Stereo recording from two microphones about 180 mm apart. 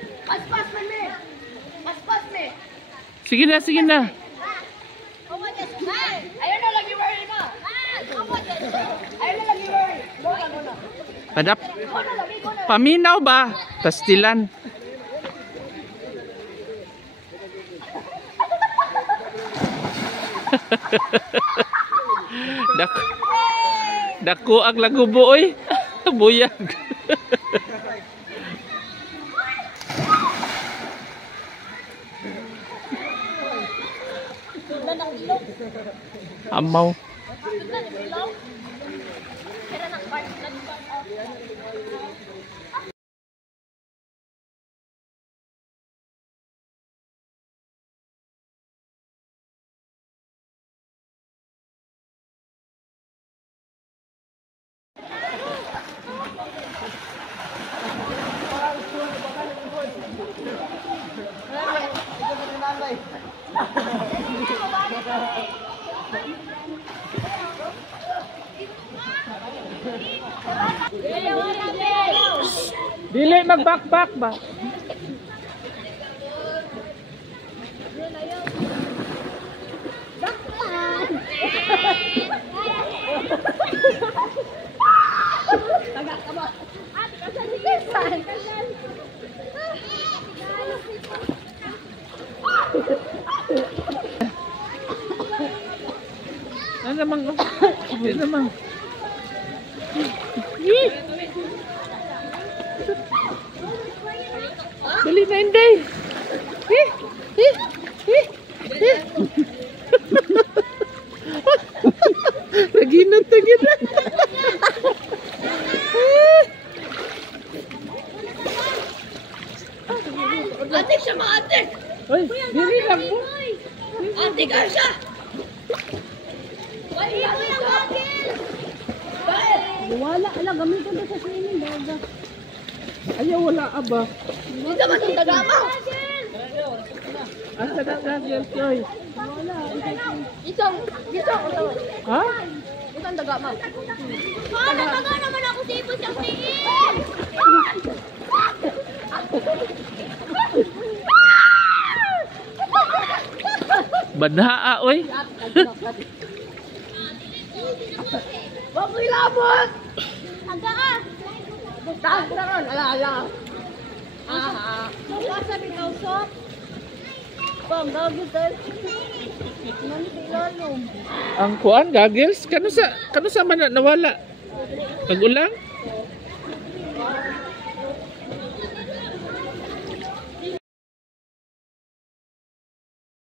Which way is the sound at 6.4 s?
35° left (ahead or behind).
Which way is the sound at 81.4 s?
Centre (ahead or behind).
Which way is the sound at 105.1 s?
5° right (ahead or behind).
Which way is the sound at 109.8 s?
10° right (ahead or behind).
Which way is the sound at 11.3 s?
10° left (ahead or behind).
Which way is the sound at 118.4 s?
15° right (ahead or behind).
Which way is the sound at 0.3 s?
55° left (ahead or behind).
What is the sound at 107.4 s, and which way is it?
Speech, centre (ahead or behind).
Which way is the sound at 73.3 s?
5° right (ahead or behind).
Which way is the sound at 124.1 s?
30° right (ahead or behind).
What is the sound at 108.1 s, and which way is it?
Splash, 5° right (ahead or behind).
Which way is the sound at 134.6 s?
25° right (ahead or behind).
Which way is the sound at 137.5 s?
10° right (ahead or behind).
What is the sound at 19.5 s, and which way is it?
Boat, 15° left (ahead or behind).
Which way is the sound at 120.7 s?
30° right (ahead or behind).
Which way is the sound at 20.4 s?
5° left (ahead or behind).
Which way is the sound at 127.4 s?
15° right (ahead or behind).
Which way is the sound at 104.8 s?
15° right (ahead or behind).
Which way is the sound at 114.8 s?
Centre (ahead or behind).